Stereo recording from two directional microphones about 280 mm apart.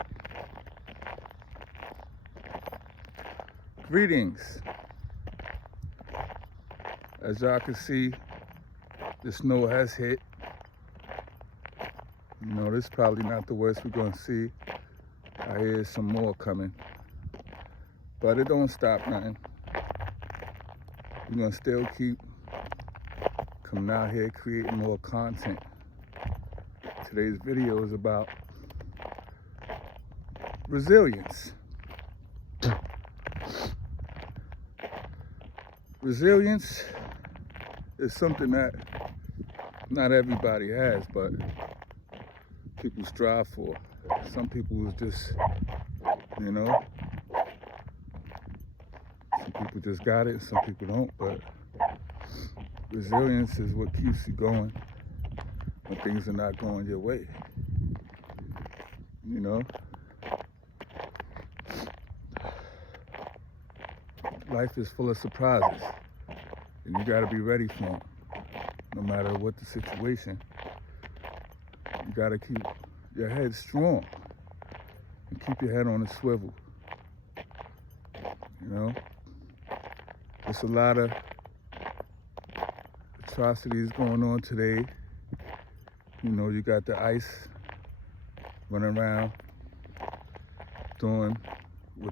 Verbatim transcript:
Greetings. As y'all can see, the snow has hit. You know, this is probably not the worst we're gonna see. I hear some more coming. But it don't stop nothing. We're gonna still keep coming out here creating more content. Today's video is about resilience. Resilience is something that not everybody has, but people strive for. Some people is just, you know, some people just got it, some people don't, but resilience is what keeps you going when things are not going your way, you know? Life is full of surprises, and you gotta be ready for them. No matter what the situation, you gotta keep your head strong and keep your head on a swivel. You know, there's a lot of atrocities going on today. You know, you got the ICE running around doing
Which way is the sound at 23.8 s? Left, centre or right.
Centre.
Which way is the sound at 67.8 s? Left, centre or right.
Centre.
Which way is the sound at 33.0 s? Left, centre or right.
Left.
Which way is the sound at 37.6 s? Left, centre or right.
Centre.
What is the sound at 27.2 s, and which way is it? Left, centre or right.
Speech, centre.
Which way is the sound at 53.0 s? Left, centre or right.
Centre.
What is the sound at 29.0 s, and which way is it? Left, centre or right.
Crunch, centre.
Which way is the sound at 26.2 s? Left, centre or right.
Centre.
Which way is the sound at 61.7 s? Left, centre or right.
Centre.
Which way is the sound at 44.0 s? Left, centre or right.
Centre.